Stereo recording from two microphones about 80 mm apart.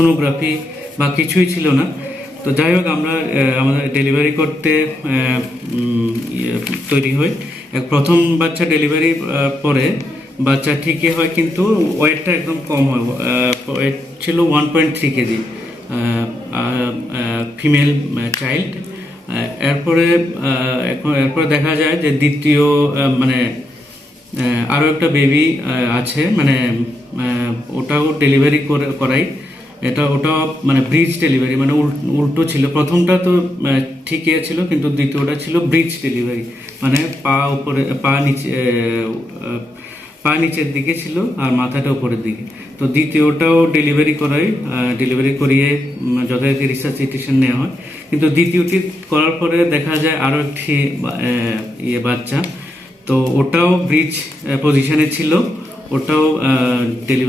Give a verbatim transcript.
Sonography বা কিছুই ছিল না। তো যাই হোক আমরা আমাদের ডেলিভারি করতে তৈরি হই। এক প্রথম বাচ্চা ডেলিভারি পরে বাচ্চা ঠিকই হয়, কিন্তু ওয়েটটা একদম কম হয়। ওয়েট ছিল one point three KG female child. এরপরে এখন এরপরে দেখা যায় যে দ্বিতীয় মানে আরও একটা বেবি আছে, মানে ওটাও ডেলিভারি করে করাই। এটা ওটা মানে ব্রিজ ডেলিভারি, মানে উল্টো ছিল। প্রথমটা তো ঠিকই ছিল, কিন্তু দ্বিতীয়টা ছিল ব্রিজ ডেলিভারি, মানে পা উপরে পা নিচে পা নিচের দিকে ছিল আর মাথাটা উপরের দিকে। তো দ্বিতীয়টাও ডেলিভারি করাই, ডেলিভারি করিয়ে যথারীতি রিসাসিটেশন নেওয়া হয়। কিন্তু দ্বিতীয়টি করার পরে দেখা যায় আরও একটি ইয়ে বাচ্চা, তো ওটাও ব্রিজ পজিশনে ছিল, ওটাও ডেলিভারি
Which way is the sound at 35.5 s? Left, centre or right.
Right.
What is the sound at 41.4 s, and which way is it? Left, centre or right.
A man's voice, right.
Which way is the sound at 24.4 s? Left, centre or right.
Centre.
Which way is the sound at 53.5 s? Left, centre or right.
Centre.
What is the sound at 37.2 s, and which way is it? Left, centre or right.
Speech, centre.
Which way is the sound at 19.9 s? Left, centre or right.
Centre.